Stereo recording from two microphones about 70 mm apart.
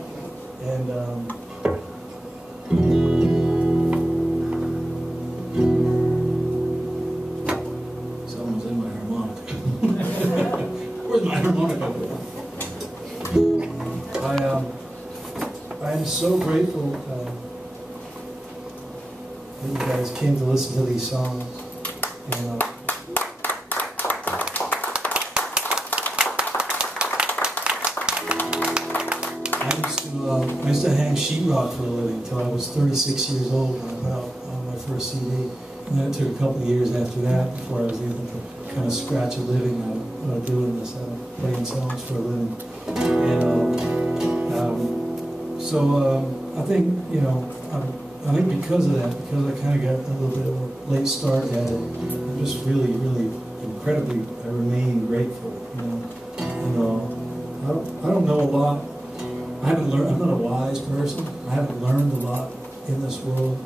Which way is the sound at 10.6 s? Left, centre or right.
Centre.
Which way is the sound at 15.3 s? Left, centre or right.
Centre.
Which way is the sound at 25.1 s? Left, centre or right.
Centre.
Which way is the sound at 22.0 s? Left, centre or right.
Left.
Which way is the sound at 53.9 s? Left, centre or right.
Centre.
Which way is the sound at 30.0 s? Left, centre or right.
Centre.